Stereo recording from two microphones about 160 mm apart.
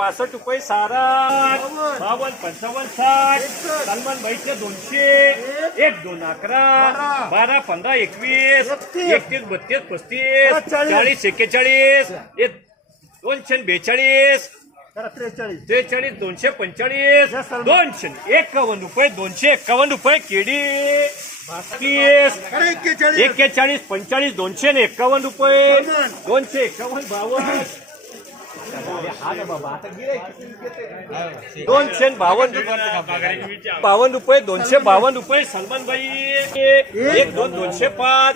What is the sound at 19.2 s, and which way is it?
Speech, 55° right (ahead or behind).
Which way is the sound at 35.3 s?
45° right (ahead or behind).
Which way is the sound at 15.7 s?
85° right.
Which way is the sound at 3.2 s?
50° right (ahead or behind).